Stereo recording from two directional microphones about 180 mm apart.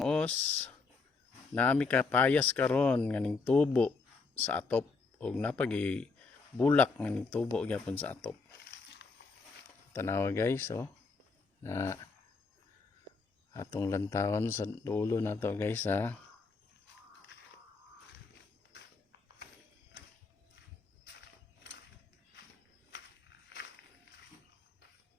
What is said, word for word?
os nami ka payas karon nganing tubo sa atop og napagi bulak nganing tubo gyapon sa atop. Tanawa guys, oh na atong lantawon sa dulo nato guys ha.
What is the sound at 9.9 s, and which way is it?
Speech, 15° left (ahead or behind).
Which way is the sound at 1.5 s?
10° left (ahead or behind).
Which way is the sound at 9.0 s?
80° left.